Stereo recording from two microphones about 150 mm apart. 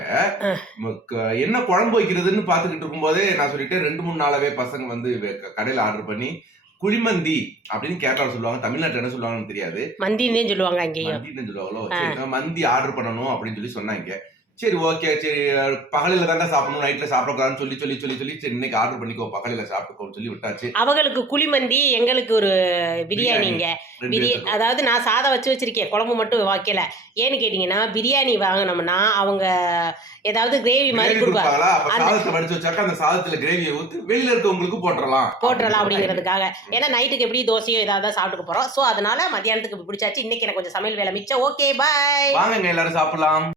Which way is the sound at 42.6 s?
Centre (ahead or behind).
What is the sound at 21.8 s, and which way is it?
Speech, 15° left (ahead or behind).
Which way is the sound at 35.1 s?
20° left (ahead or behind).